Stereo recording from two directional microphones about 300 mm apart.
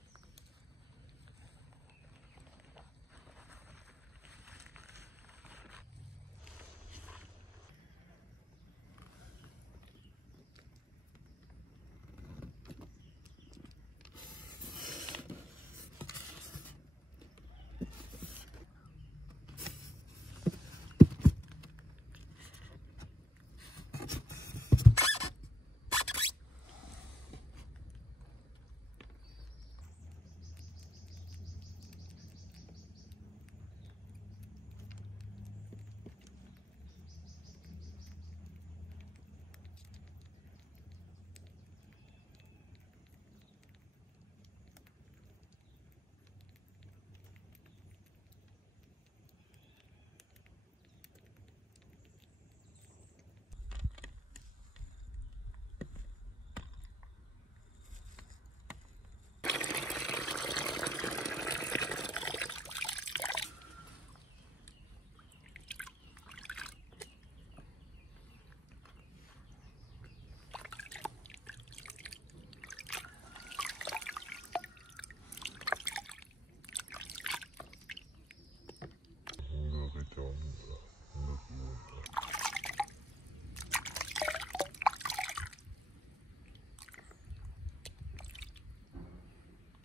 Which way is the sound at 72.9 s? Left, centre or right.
Centre.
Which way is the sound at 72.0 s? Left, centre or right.
Centre.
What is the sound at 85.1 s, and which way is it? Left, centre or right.
Water, centre.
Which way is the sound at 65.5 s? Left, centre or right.
Centre.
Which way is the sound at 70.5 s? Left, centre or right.
Centre.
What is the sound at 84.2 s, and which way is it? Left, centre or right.
Drip, centre.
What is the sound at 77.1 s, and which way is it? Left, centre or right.
Liquid, centre.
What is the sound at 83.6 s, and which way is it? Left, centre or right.
Slosh, centre.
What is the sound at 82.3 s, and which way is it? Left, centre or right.
Drip, centre.